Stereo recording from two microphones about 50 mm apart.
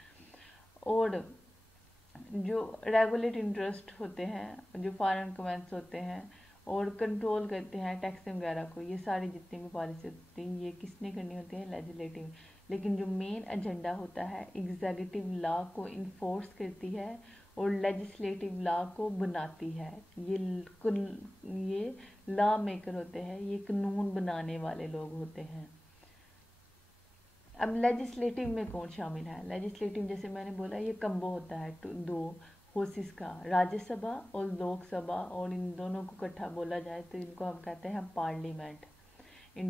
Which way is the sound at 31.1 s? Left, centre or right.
Centre.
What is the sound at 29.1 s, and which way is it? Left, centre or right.
A woman's voice, centre.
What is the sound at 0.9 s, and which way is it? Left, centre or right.
A woman's voice, centre.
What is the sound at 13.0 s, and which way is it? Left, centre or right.
A woman's voice, centre.